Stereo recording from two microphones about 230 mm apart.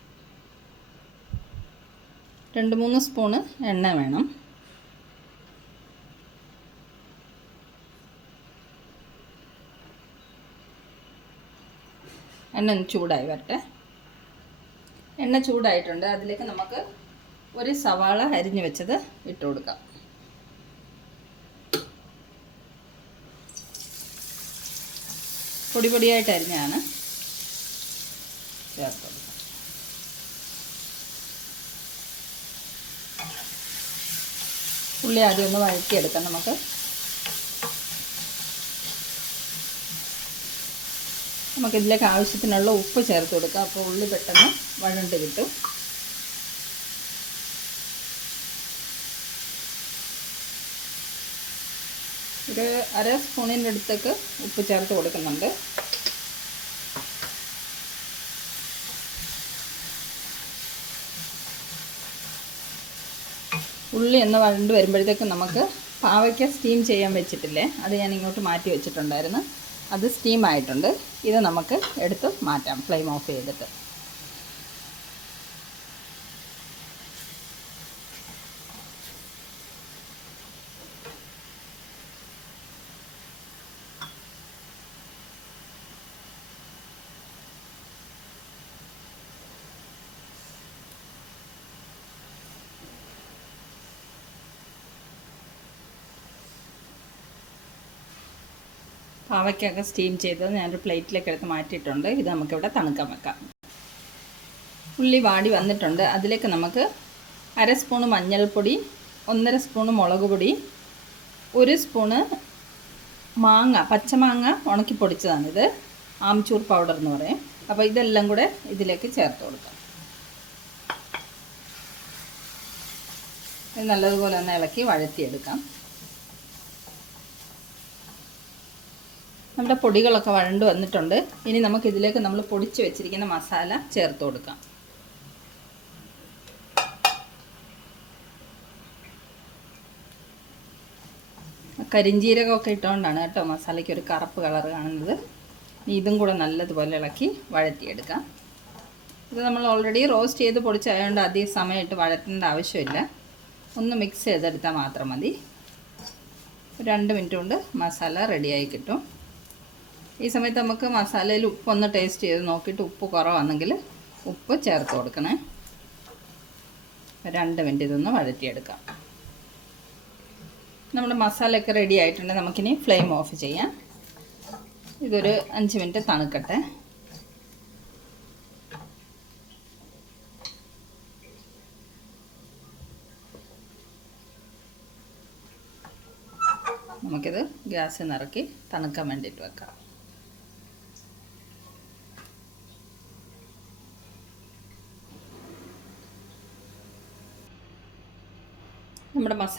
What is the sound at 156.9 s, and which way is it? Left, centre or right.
Speech, right.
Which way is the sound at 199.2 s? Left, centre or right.
Right.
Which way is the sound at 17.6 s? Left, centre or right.
Right.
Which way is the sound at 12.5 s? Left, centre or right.
Right.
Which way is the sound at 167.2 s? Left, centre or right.
Right.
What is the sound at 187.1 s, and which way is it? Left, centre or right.
Speech, right.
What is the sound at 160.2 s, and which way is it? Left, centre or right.
Speech, right.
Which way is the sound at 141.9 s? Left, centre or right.
Right.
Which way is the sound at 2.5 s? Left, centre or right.
Right.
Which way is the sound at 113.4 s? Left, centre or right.
Right.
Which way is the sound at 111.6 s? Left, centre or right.
Right.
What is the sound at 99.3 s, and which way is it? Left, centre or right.
A woman's voice, right.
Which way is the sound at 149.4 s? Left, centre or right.
Right.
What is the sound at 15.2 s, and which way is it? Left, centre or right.
A woman's voice, right.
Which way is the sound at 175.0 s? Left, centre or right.
Right.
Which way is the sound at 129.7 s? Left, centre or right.
Right.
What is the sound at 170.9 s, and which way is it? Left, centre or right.
Speech, right.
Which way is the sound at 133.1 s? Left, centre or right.
Right.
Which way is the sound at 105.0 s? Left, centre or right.
Right.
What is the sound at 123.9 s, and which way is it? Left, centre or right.
Speech, right.